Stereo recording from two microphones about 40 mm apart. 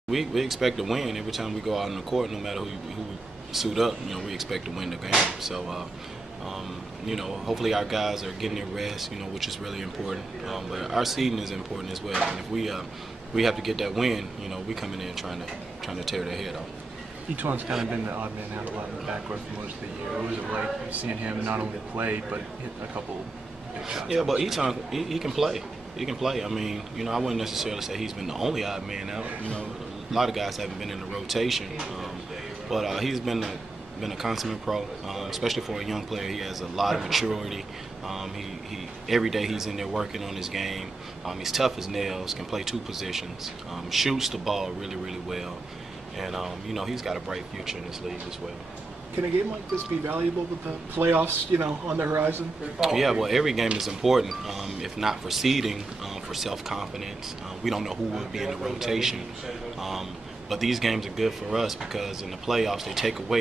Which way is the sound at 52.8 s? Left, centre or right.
Centre.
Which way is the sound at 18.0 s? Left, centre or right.
Right.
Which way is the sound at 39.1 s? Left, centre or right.
Centre.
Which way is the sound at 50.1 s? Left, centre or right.
Right.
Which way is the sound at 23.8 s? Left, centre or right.
Centre.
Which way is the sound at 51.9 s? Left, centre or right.
Right.